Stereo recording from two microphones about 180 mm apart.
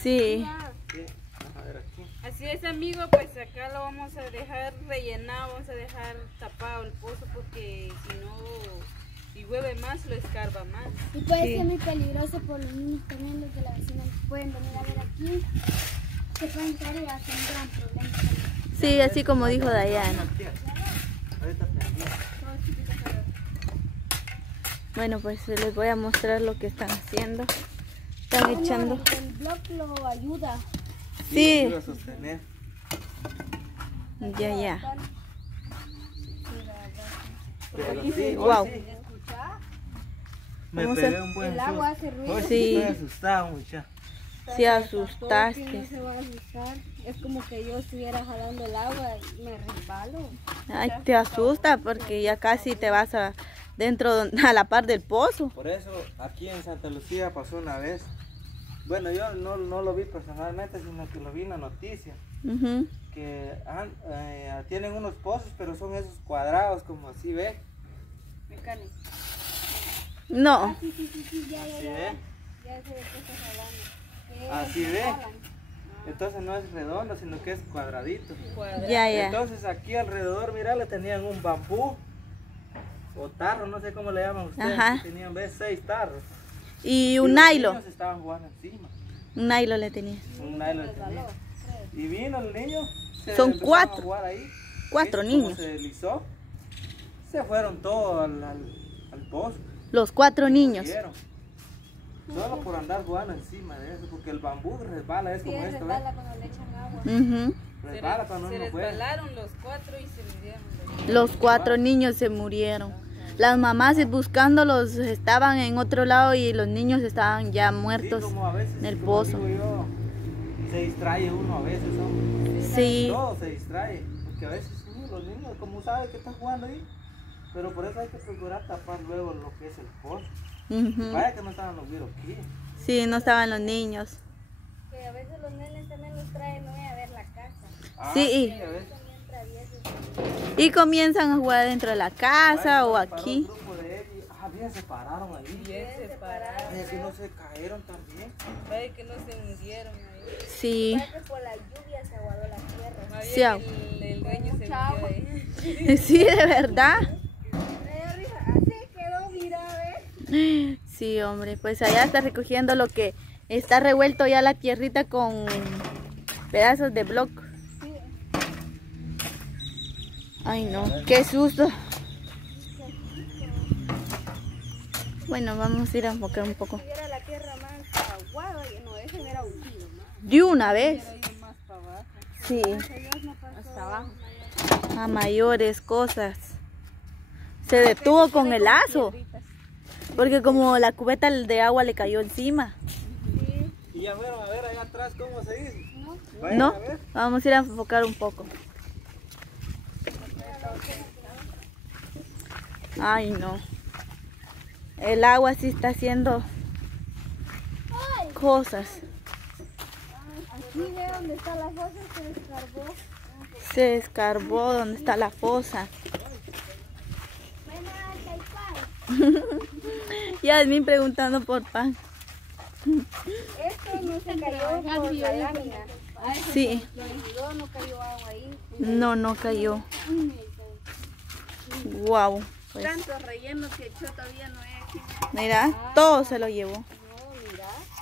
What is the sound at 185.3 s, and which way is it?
Speech, 5° left (ahead or behind).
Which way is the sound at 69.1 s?
20° left (ahead or behind).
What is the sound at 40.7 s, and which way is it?
Speech, 10° left (ahead or behind).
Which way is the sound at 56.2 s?
30° left (ahead or behind).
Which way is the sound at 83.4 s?
5° left (ahead or behind).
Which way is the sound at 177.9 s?
15° left (ahead or behind).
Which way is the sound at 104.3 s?
15° left (ahead or behind).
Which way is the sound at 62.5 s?
Centre (ahead or behind).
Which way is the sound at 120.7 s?
10° left (ahead or behind).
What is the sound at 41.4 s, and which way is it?
Speech, 10° right (ahead or behind).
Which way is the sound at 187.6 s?
10° left (ahead or behind).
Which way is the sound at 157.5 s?
20° left (ahead or behind).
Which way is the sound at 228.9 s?
5° left (ahead or behind).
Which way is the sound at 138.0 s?
Centre (ahead or behind).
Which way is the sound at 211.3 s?
15° left (ahead or behind).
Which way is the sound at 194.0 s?
30° left (ahead or behind).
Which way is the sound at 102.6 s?
15° left (ahead or behind).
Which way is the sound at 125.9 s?
15° left (ahead or behind).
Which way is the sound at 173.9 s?
15° left (ahead or behind).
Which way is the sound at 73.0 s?
10° right (ahead or behind).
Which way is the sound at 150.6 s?
Centre (ahead or behind).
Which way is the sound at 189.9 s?
15° left (ahead or behind).